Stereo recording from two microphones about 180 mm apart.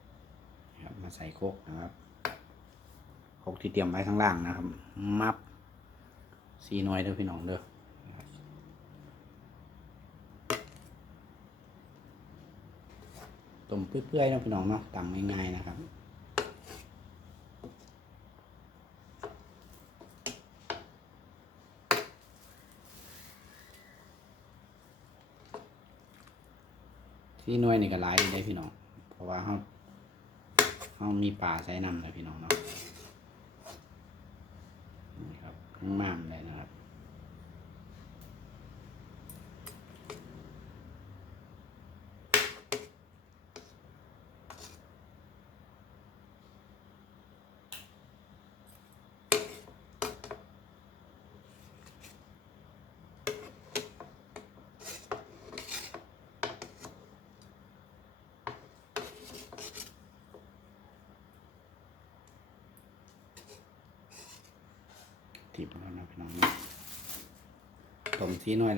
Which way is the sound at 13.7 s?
30° right (ahead or behind).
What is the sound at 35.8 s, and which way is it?
Speech, 30° right (ahead or behind).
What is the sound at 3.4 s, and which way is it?
Speech, 10° right (ahead or behind).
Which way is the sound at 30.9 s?
30° right (ahead or behind).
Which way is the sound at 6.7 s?
10° right (ahead or behind).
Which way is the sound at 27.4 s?
30° right (ahead or behind).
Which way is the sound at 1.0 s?
35° right (ahead or behind).